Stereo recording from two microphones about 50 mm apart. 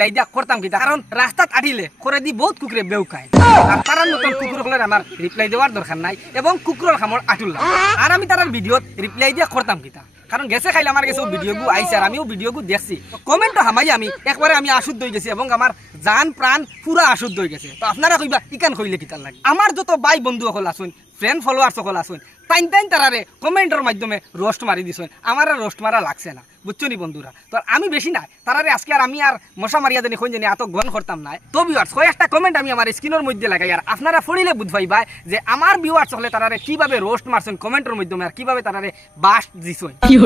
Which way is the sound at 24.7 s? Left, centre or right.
Right.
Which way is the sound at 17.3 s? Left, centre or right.
Right.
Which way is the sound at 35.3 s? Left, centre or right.
Right.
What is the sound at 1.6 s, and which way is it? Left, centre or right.
Speech, right.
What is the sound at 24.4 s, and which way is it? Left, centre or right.
Speech, right.